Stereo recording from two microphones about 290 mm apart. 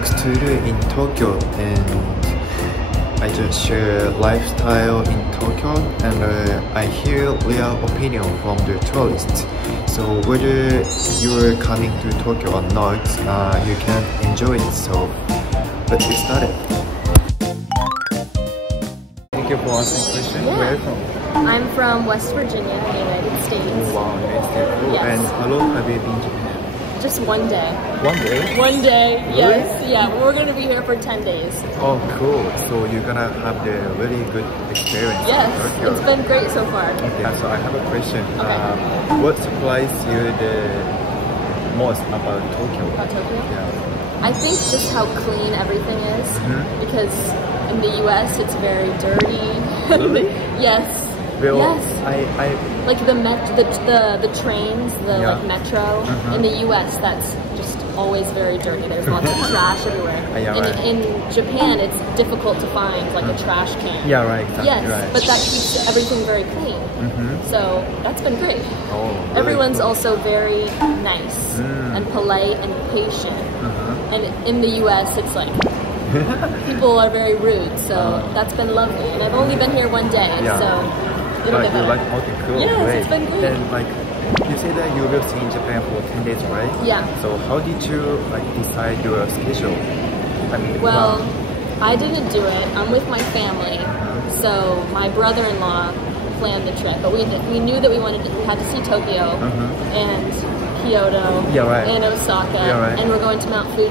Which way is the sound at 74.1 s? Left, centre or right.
Centre.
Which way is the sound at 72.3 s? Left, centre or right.
Centre.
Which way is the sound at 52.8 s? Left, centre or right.
Centre.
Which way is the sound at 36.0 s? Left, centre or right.
Centre.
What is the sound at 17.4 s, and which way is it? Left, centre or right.
Music, centre.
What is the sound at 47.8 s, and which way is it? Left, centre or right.
Speech, centre.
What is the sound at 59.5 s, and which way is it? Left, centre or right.
Speech, centre.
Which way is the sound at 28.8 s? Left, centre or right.
Centre.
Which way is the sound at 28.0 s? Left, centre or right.
Centre.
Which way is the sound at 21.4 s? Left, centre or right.
Centre.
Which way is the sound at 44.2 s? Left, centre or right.
Centre.